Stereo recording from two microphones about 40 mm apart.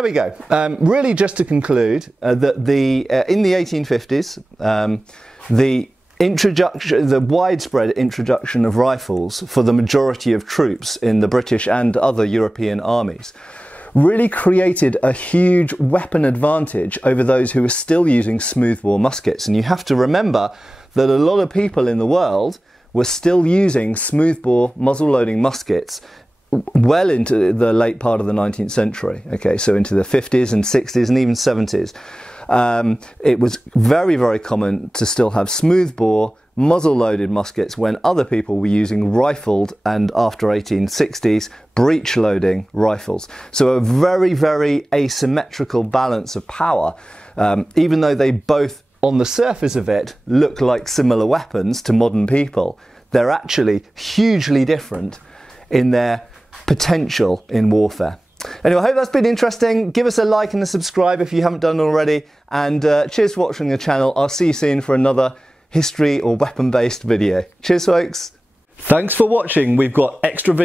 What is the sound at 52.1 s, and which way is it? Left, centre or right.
Speech, left.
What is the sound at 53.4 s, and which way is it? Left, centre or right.
Speech, centre.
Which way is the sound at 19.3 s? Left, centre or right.
Centre.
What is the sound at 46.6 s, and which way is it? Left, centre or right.
Speech, left.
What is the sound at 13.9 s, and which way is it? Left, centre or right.
Speech, left.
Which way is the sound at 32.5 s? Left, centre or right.
Left.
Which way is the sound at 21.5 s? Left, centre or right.
Left.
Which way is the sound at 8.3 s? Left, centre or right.
Left.